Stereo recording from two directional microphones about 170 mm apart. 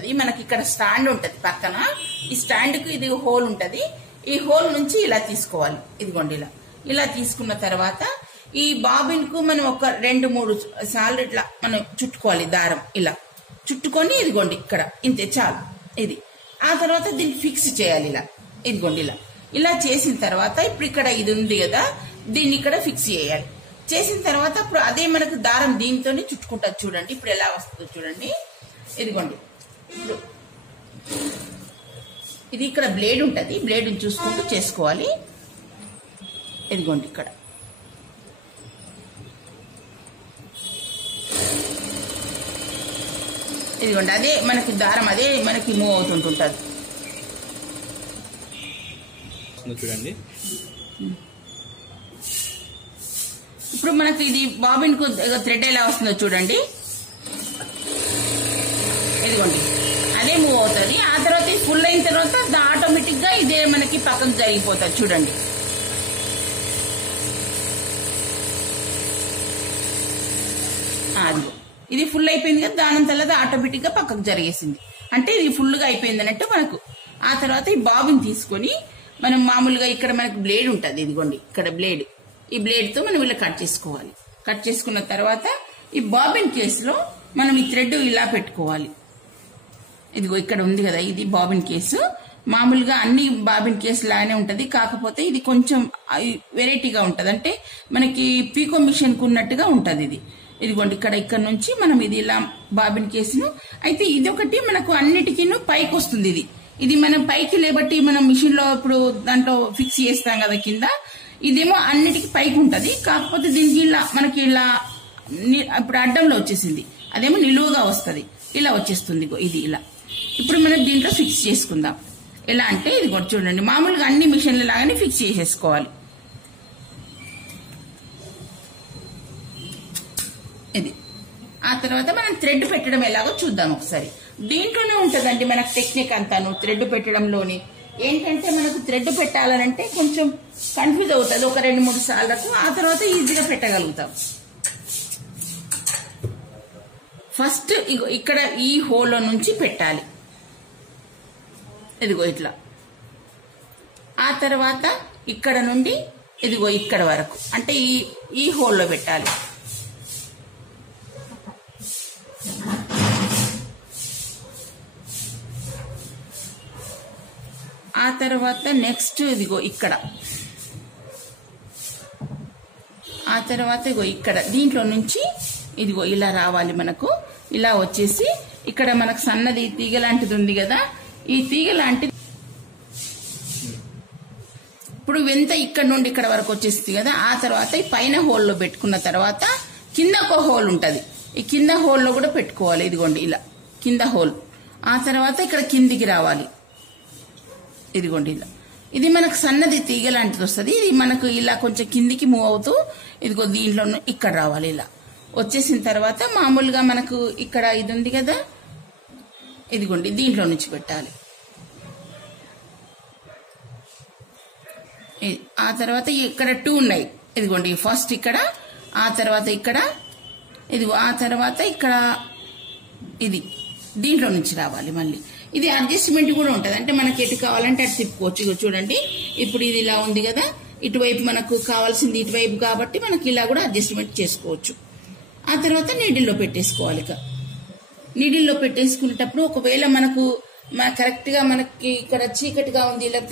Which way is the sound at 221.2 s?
90° right.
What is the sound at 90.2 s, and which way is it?
A woman's voice, 90° right.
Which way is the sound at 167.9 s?
90° right.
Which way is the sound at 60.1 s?
90° right.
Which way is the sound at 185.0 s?
65° right (ahead or behind).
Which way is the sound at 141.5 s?
65° right (ahead or behind).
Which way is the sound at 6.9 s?
65° right (ahead or behind).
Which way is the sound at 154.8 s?
75° right (ahead or behind).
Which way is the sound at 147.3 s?
90° right.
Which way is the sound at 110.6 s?
70° right (ahead or behind).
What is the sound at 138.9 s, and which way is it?
Speech, 40° right (ahead or behind).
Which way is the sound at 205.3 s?
70° right (ahead or behind).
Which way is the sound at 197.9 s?
85° right.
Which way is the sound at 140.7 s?
45° right (ahead or behind).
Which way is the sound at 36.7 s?
90° right.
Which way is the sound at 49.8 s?
5° left (ahead or behind).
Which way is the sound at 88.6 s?
80° right.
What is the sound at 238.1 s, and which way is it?
A woman's voice, 55° right (ahead or behind).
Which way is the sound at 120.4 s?
70° right (ahead or behind).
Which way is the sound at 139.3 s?
60° right (ahead or behind).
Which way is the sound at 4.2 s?
85° right.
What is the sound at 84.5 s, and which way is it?
Speech, 70° right (ahead or behind).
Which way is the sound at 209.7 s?
70° right (ahead or behind).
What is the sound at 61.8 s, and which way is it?
Speech, 70° right (ahead or behind).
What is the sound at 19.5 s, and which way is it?
A woman's voice, 70° right (ahead or behind).